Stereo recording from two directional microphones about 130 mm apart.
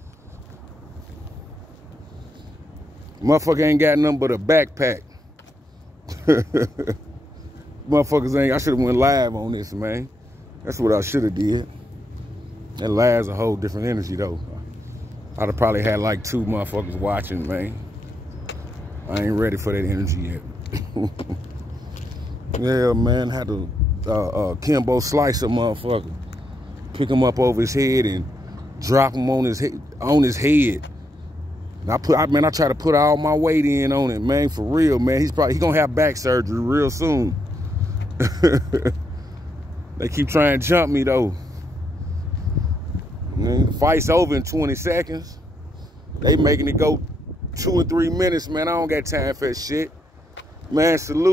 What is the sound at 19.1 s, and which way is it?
Speech, 20° right (ahead or behind).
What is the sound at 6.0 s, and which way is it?
Speech, 20° right (ahead or behind).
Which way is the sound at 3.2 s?
25° right (ahead or behind).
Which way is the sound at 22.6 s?
25° right (ahead or behind).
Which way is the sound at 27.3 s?
25° right (ahead or behind).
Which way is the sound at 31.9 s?
25° right (ahead or behind).